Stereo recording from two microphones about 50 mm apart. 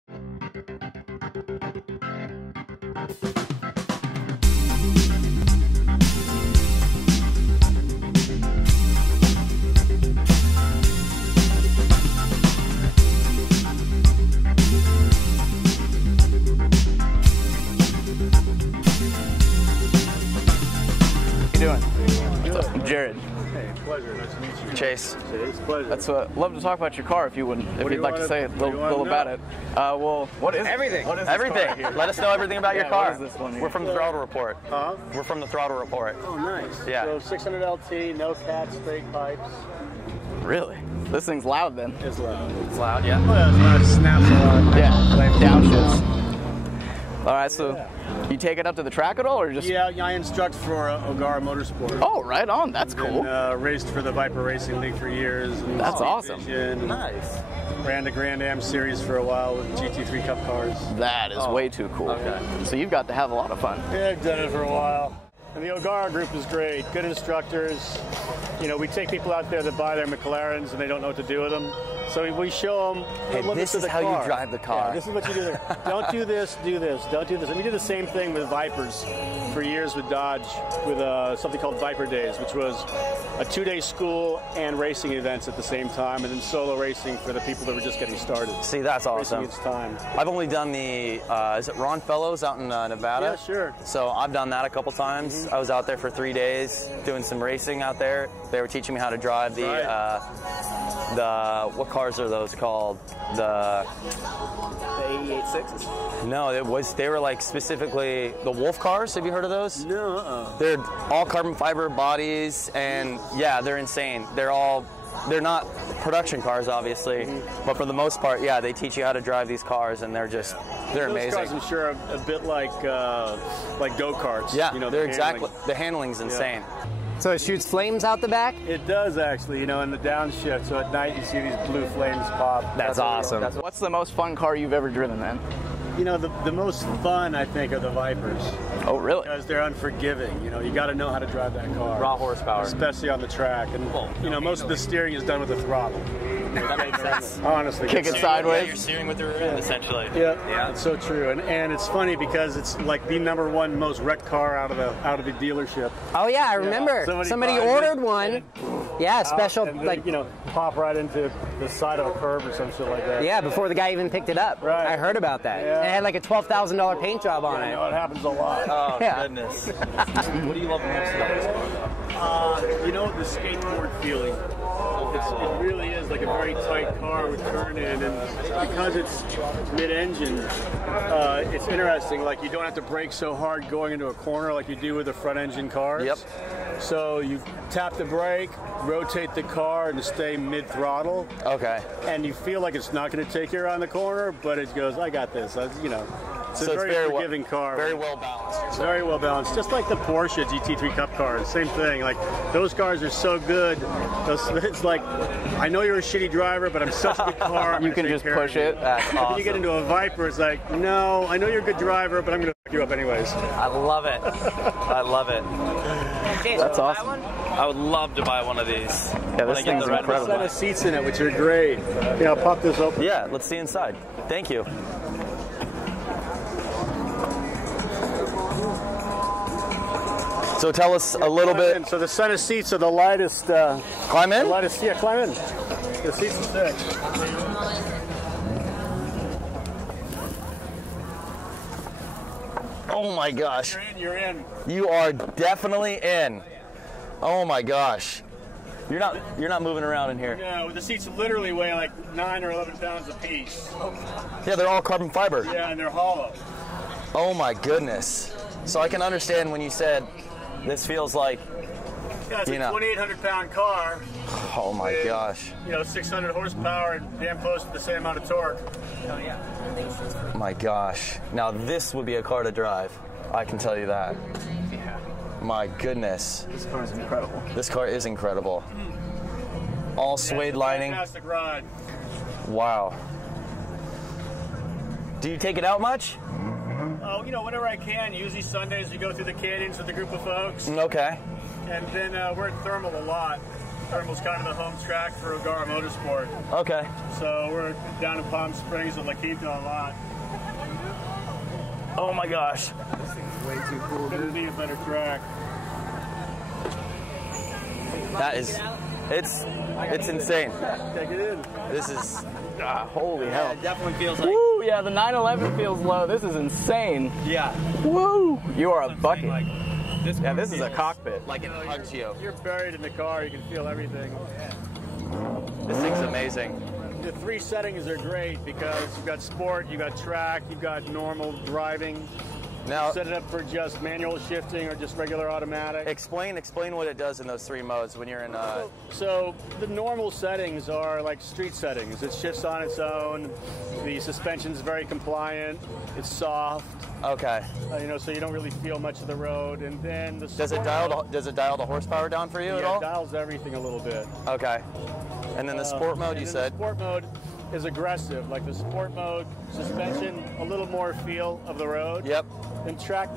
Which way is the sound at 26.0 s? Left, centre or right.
Right.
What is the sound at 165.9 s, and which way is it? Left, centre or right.
Speech, left.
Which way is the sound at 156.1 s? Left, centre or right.
Left.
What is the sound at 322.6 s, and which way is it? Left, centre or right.
Speech, right.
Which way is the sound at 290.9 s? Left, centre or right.
Left.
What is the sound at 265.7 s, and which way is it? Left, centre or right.
Speech, left.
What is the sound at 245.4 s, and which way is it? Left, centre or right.
Speech, centre.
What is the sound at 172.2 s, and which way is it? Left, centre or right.
Speech, left.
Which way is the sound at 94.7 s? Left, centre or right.
Left.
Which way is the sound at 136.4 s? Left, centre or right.
Centre.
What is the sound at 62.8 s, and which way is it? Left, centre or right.
Speech, centre.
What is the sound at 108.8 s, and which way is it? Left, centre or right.
Speech, centre.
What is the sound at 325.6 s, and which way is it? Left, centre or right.
Speech, left.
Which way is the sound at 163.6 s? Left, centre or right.
Left.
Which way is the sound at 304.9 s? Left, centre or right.
Left.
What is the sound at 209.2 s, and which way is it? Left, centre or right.
A man's voice, left.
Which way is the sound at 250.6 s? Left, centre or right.
Left.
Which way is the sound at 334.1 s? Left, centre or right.
Right.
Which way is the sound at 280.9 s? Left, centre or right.
Left.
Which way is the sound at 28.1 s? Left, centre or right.
Right.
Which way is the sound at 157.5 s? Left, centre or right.
Left.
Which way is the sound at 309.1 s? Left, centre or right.
Left.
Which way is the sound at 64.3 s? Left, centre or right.
Left.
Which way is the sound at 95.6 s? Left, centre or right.
Centre.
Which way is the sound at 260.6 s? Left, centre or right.
Left.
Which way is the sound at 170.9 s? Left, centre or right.
Right.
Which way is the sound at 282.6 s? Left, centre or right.
Left.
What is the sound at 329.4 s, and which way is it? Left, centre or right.
Speech, right.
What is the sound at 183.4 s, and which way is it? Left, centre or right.
Speech, centre.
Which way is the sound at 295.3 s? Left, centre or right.
Left.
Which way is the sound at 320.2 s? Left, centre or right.
Right.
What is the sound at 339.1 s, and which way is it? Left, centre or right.
Speech, right.